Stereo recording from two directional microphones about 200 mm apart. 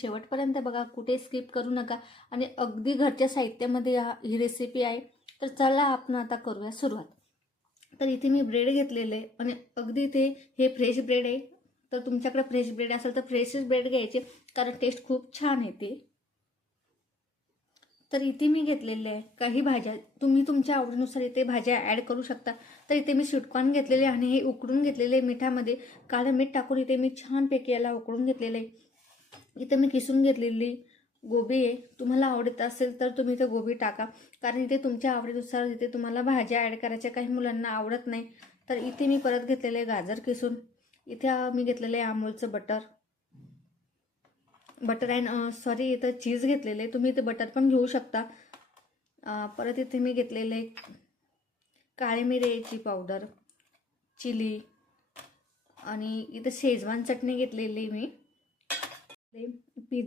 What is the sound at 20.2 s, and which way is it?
A woman's voice, 35° left (ahead or behind).